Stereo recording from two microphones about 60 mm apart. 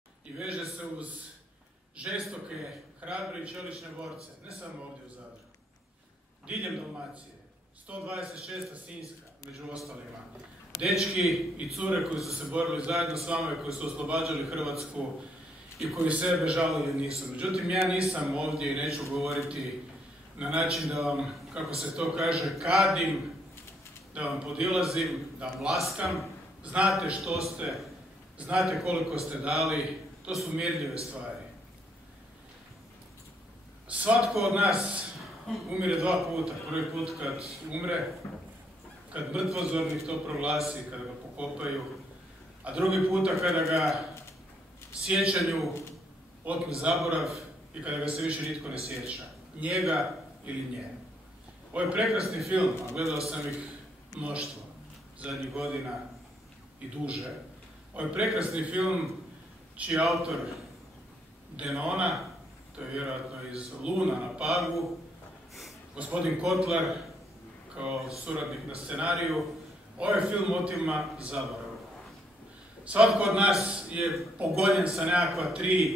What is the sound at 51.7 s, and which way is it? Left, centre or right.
A man's voice, right.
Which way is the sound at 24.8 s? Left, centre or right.
Centre.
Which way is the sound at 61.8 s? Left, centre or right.
Centre.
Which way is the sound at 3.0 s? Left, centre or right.
Right.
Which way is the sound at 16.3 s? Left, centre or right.
Centre.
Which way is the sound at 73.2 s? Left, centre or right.
Centre.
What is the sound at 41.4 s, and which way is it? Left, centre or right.
A man's voice, right.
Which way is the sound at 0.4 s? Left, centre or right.
Centre.